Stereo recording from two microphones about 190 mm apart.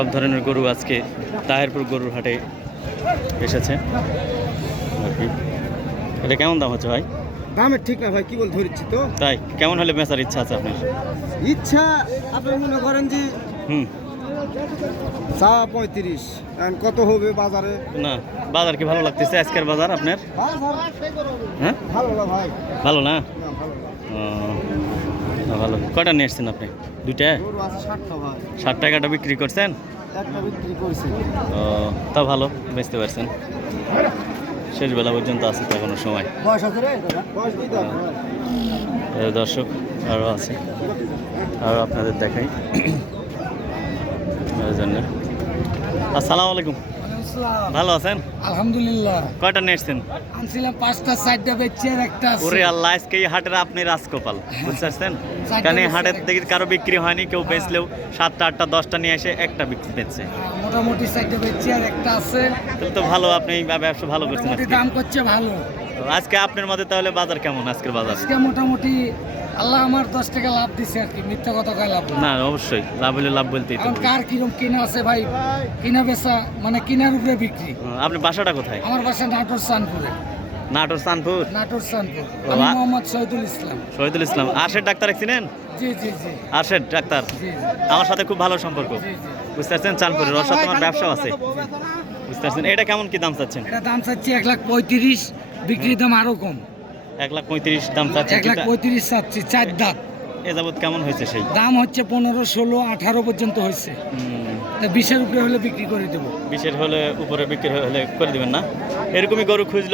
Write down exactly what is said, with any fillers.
সব ধরনের গরু আজকে তাহেরপুর গরুর হাটে এসেছে আর কি। এটা কেমন দাম হচ্ছে ভাই? দামের ঠিক না ভাই, কি বল ধরেছি তো। তাই কেমন হলে বেচার ইচ্ছা আছে আপনার? ইচ্ছা আপনি মনে করেন যে হুম চা পঁয়ত্রিশ, কত হবে বাজারে? না বাজার কি ভালো লাগতেছে আজকের বাজার আপনার? হ্যাঁ ভালো না ভাই, ভালো না। ও ভালো। কটা নিয়ে এসছেন আপনি? দুইটা? ষাট টাকাটা বিক্রি করছেন? ও তা ভালো, বেচতে পারছেন। শেষ বেলা পর্যন্ত আছে তো এখনো সময়। দর্শক আরও আছে, আরও আপনাদের দেখাই জন্য। আসসালামু আলাইকুম, ভালো আছেন? আলহামদুলিল্লাহ। কয়টা নিয়ে এসছেন? আনছিলাম পাঁচটা, চারটা বেচছি আর একটা আছে। ওরে আল্লাহ, আজকে এই হাটের আপনি রাজকপাল, বুঝতে পারছেন? কারণ এই হাটের থেকে কারো বিক্রি হয়নি, কেউ বেচলেও সাতটা আটটা দশটা নিয়ে এসে একটা বিক্রি দিচ্ছে। মোটামুটি চারটা বেচছি আর একটা আছে। তাহলে তো ভালো, আপনি ব্যবসা ভালো করছেন, দাম করছে ভালো। আজকে আপনার মতে তাহলে বাজার কেমন? আজকের বাজার আজকে মোটামুটি আল্লাহ আমার দশ টাকা লাভ দিচ্ছে আর কি, মিথ্যা কথা কয় লাভ না। অবশ্যই লাভ হলে লাভ বলতেই তো। কার কিরকম কিনা আছে ভাই, কিনা বেচা মানে কিনার উপরে বিক্রি। আপনি বাসাটা কোথায়? আমার বাসা নাটোর চাঁদপুরে। নাটোর চাঁদপুর? নাটোর চাঁদপুর। আমি মোহাম্মদ শহীদুল ইসলাম। শহীদুল ইসলাম আরশেদ ডাক্তার চিনেন? জি জি জি। আরশেদ ডাক্তার আমার সাথে খুব ভালো সম্পর্ক, বুঝতে পারছেন? চাঁদপুরের ওর সাথে আমার ব্যবসাও আছে, বুঝতে পারছেন? এটা কেমন কি দাম চাচ্ছেন? এটা দাম চাচ্ছি এক লাখ পঁয়ত্রিশ, বিক্রির দাম আরো কম। এক লাখ পঁয়ত্রিশ দাম চাচ্ছি? এক লাখ পঁয়ত্রিশ চাচ্ছি। চার দাঁত এ যাবত কেমন হয়েছে? সেই দাম হচ্ছে পনেরো ষোলো আঠারো পর্যন্ত হয়েছে। বিশের উপরে হলে বিক্রি করে দেবো। বিশের হলে উপরে বিক্রি হলে করে দেবেন না? এরকমই গরু খুঁজলে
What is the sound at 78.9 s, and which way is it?
Speech, 50° left (ahead or behind).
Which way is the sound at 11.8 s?
75° left (ahead or behind).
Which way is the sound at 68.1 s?
40° left (ahead or behind).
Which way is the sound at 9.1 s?
5° left (ahead or behind).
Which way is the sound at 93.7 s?
60° left (ahead or behind).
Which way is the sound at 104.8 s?
60° left (ahead or behind).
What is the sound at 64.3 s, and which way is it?
Speech, 50° left (ahead or behind).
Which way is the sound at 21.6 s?
25° left (ahead or behind).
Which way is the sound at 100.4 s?
Centre (ahead or behind).